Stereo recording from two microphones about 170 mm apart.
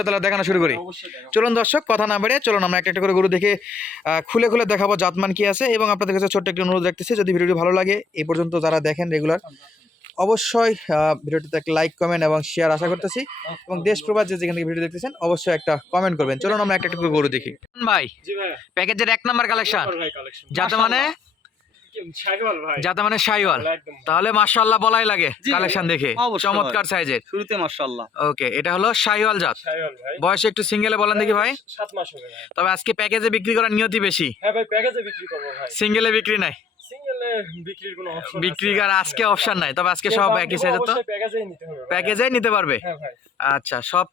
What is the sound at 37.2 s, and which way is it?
Speech, 50° right (ahead or behind).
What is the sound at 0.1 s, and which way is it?
Speech, 15° right (ahead or behind).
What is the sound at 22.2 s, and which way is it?
Speech, 50° right (ahead or behind).